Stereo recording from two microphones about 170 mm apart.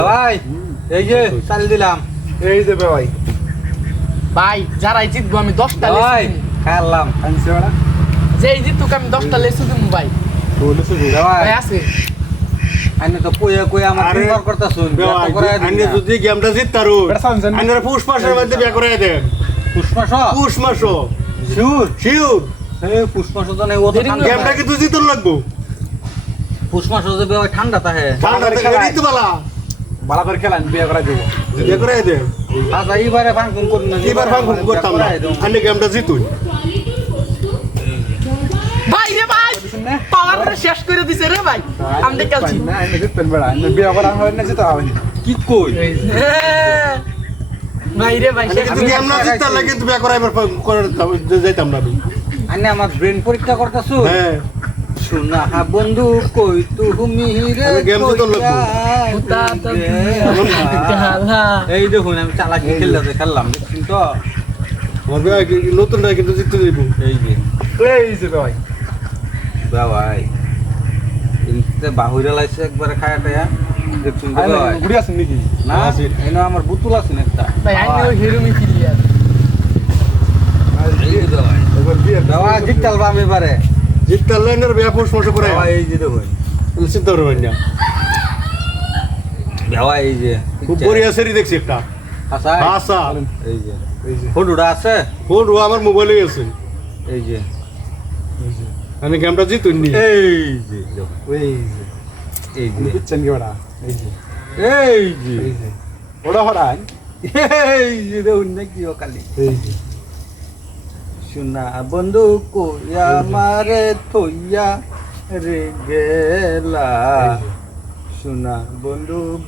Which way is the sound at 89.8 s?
10° left (ahead or behind).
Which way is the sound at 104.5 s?
10° left (ahead or behind).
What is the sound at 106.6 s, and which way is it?
Speech, 15° left (ahead or behind).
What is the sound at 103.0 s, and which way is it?
Speech, 15° left (ahead or behind).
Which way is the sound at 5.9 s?
5° left (ahead or behind).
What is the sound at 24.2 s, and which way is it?
A man's voice, 15° right (ahead or behind).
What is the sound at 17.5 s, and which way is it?
A man's voice, 15° right (ahead or behind).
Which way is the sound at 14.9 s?
20° right (ahead or behind).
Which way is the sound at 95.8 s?
5° left (ahead or behind).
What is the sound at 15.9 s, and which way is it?
Speech, 5° left (ahead or behind).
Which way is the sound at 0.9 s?
10° left (ahead or behind).